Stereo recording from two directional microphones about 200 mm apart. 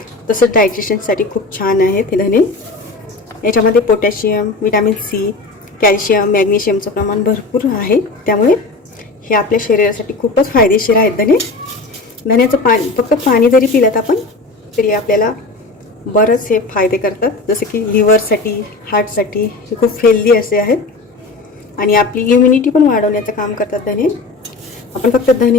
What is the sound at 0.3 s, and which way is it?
A woman's voice, 45° left (ahead or behind).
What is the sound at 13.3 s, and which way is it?
A woman's voice, 45° left (ahead or behind).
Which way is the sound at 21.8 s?
45° left (ahead or behind).